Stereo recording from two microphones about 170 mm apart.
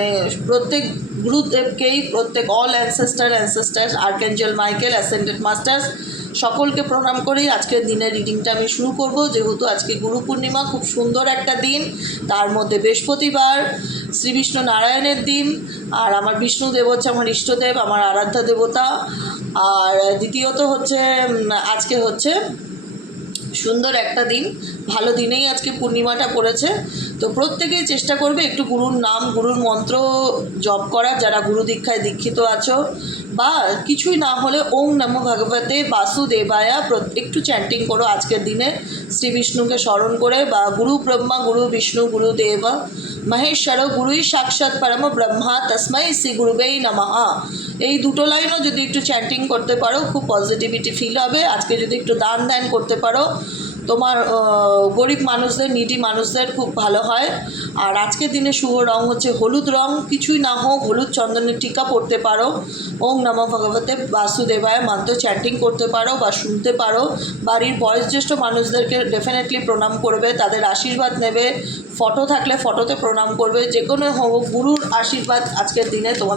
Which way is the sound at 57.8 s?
35° right (ahead or behind).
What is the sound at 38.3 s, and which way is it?
A woman's voice, 35° right (ahead or behind).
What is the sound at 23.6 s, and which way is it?
A man's voice, 35° right (ahead or behind).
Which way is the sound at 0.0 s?
30° right (ahead or behind).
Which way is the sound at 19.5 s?
35° right (ahead or behind).